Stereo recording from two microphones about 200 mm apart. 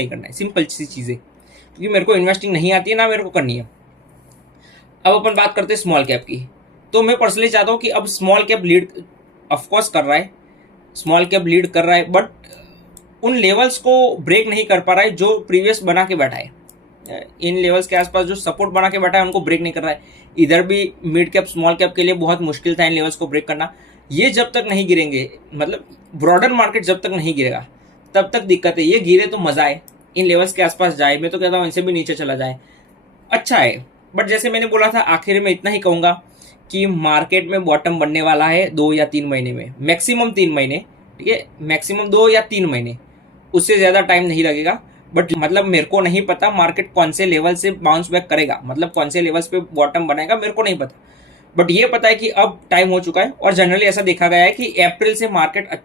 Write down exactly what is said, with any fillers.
नहीं करना है, सिंपल सी चीज़ें, क्योंकि मेरे को इन्वेस्टिंग नहीं आती है ना मेरे को करनी है। अब अपन बात करते हैं स्मॉल कैप की। तो मैं पर्सनली चाहता हूँ कि अब स्मॉल कैप लीड ऑफकोर्स कर रहा है, स्मॉल कैप लीड कर रहा है, बट उन लेवल्स को ब्रेक नहीं कर पा रहा है जो प्रीवियस बना के बैठा है। इन लेवल्स के आसपास जो सपोर्ट बना के बैठा है उनको ब्रेक नहीं कर रहा है। इधर भी मिड कैप स्मॉल कैप के लिए बहुत मुश्किल था इन लेवल्स को ब्रेक करना। ये जब तक नहीं गिरेंगे, मतलब ब्रॉडर मार्केट जब तक नहीं गिरेगा तब तक दिक्कत है। ये गिरे तो मजा है, इन लेवल्स के आसपास जाए, मैं तो कहता हूँ इनसे भी नीचे चला जाए, अच्छा है। बट जैसे मैंने बोला था, आखिर में इतना ही कहूंगा कि मार्केट में बॉटम बनने वाला है दो या तीन महीने में, मैक्सिमम तीन महीने, ठीक है, मैक्सिमम दो या तीन महीने, उससे ज्यादा टाइम नहीं लगेगा। बट मतलब मेरे को नहीं पता मार्केट कौन से लेवल से बाउंस बैक करेगा, मतलब कौन से लेवल्स पे बॉटम बनाएगा, मेरे को नहीं पता। बट ये पता है कि अब टाइम हो चुका है, और जनरली ऐसा देखा गया है कि अप्रैल से मार्केट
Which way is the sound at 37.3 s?
60° right (ahead or behind).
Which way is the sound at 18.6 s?
65° right (ahead or behind).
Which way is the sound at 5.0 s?
60° right (ahead or behind).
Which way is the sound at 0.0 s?
60° right (ahead or behind).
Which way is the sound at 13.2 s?
65° right (ahead or behind).